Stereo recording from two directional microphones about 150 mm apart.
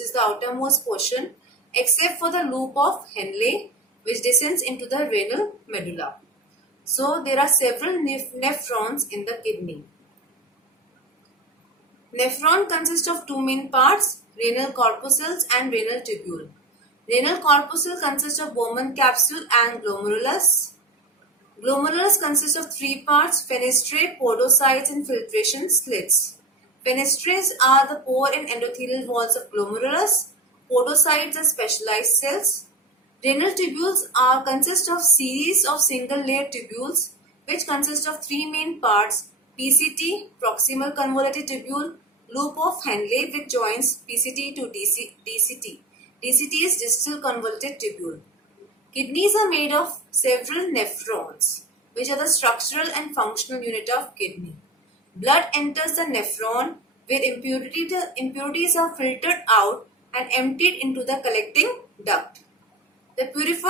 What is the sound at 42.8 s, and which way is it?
A woman's voice, 40° left (ahead or behind).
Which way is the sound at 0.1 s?
40° left (ahead or behind).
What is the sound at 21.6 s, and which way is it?
A woman's voice, 45° left (ahead or behind).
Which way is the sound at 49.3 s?
40° left (ahead or behind).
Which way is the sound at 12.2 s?
45° left (ahead or behind).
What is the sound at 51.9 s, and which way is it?
A woman's voice, 45° left (ahead or behind).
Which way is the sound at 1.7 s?
40° left (ahead or behind).